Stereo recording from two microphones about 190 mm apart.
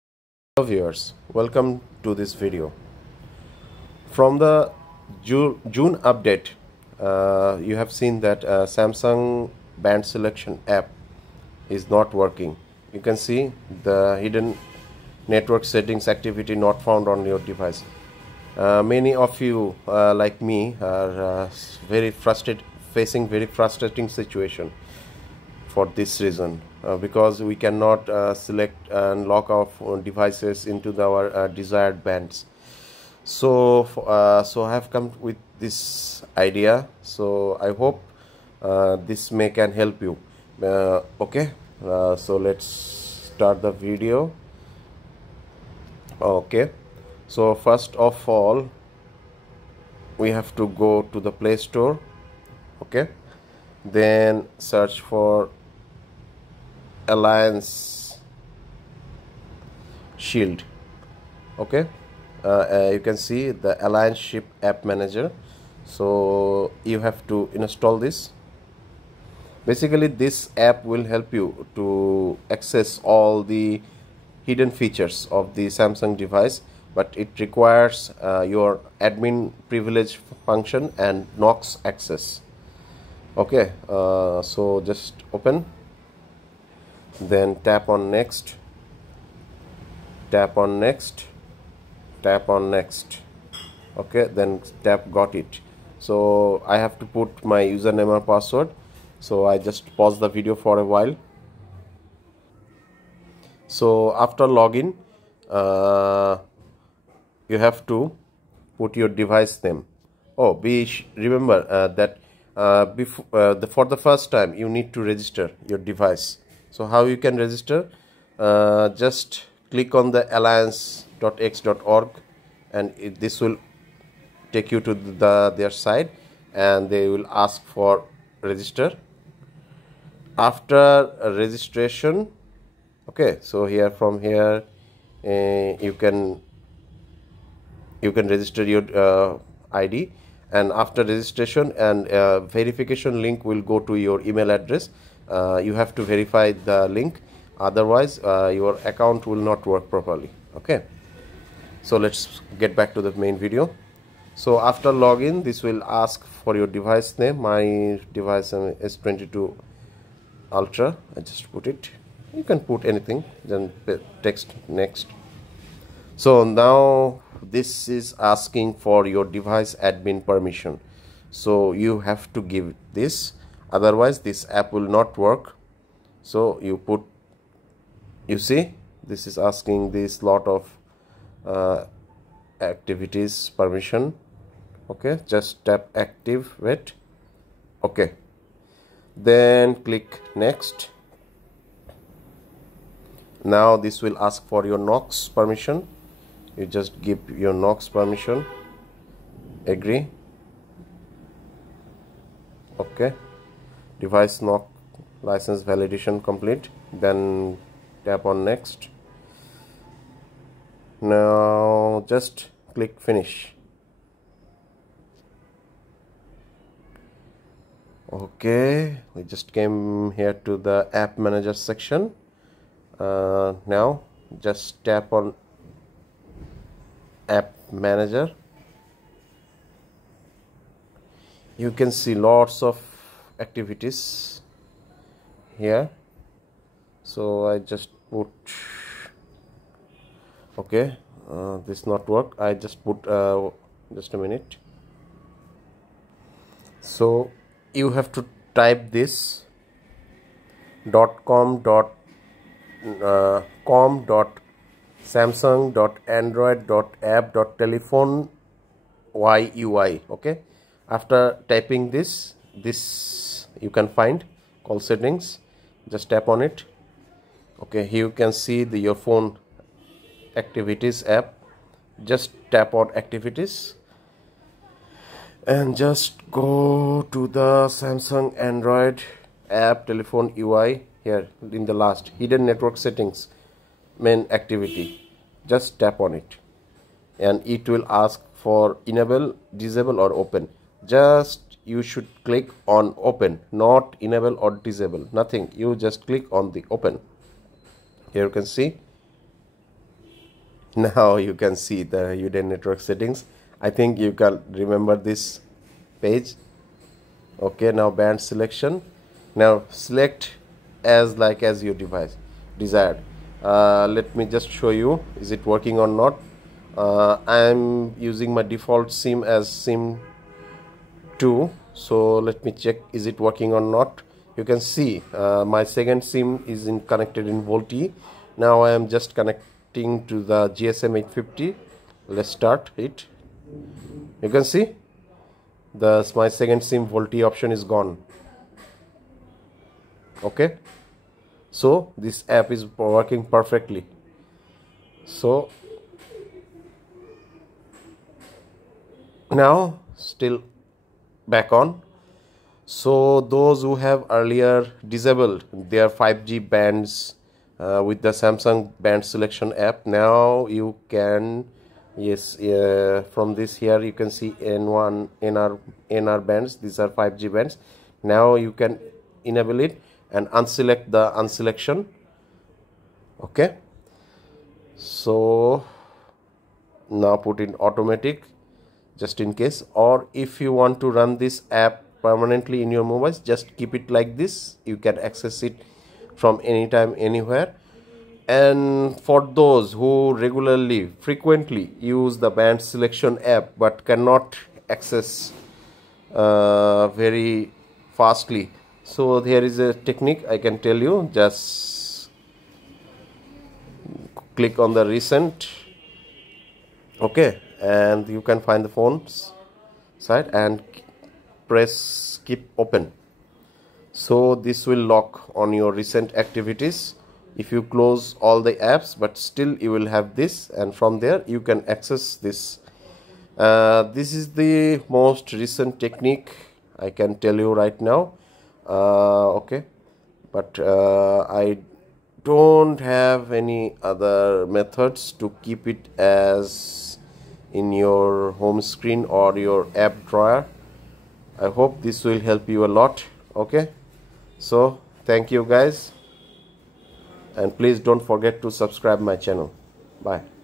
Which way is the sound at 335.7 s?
5° right (ahead or behind).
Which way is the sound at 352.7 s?
Centre (ahead or behind).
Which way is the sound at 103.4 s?
Centre (ahead or behind).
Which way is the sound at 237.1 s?
5° left (ahead or behind).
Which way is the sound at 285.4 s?
10° left (ahead or behind).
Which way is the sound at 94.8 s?
10° left (ahead or behind).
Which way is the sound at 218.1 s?
10° left (ahead or behind).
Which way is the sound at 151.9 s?
Centre (ahead or behind).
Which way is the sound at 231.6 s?
Centre (ahead or behind).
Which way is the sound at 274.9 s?
5° left (ahead or behind).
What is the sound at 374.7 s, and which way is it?
Speech, centre (ahead or behind).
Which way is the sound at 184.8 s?
15° left (ahead or behind).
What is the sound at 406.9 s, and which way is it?
Speech, centre (ahead or behind).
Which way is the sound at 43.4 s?
15° right (ahead or behind).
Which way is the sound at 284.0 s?
10° left (ahead or behind).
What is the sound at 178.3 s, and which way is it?
Speech, 5° left (ahead or behind).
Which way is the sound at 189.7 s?
15° left (ahead or behind).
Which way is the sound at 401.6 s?
Centre (ahead or behind).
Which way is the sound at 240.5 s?
Centre (ahead or behind).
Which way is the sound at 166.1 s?
Centre (ahead or behind).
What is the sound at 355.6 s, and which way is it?
Speech, 5° left (ahead or behind).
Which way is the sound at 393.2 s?
5° left (ahead or behind).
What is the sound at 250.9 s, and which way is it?
Speech, 10° right (ahead or behind).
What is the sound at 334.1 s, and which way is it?
Speech, 5° right (ahead or behind).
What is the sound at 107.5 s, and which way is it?
Speech, centre (ahead or behind).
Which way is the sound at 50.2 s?
5° left (ahead or behind).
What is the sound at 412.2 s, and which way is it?
Speech, 5° left (ahead or behind).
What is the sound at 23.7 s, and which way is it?
Speech, 5° left (ahead or behind).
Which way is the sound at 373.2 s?
Centre (ahead or behind).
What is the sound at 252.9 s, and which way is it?
Speech, 15° right (ahead or behind).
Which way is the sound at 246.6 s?
10° right (ahead or behind).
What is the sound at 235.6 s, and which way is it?
Speech, 5° right (ahead or behind).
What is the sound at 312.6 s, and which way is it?
Speech, 10° right (ahead or behind).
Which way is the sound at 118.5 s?
10° left (ahead or behind).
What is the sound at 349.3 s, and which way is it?
Speech, 5° right (ahead or behind).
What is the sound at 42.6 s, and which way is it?
Speech, 40° right (ahead or behind).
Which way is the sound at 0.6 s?
5° left (ahead or behind).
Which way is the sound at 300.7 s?
5° left (ahead or behind).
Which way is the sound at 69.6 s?
5° left (ahead or behind).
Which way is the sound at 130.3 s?
Centre (ahead or behind).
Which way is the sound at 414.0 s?
10° left (ahead or behind).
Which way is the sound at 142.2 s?
5° left (ahead or behind).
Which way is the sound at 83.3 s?
5° right (ahead or behind).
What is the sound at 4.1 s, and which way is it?
Speech, 5° left (ahead or behind).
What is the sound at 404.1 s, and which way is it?
Speech, 5° left (ahead or behind).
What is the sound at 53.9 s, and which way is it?
Speech, centre (ahead or behind).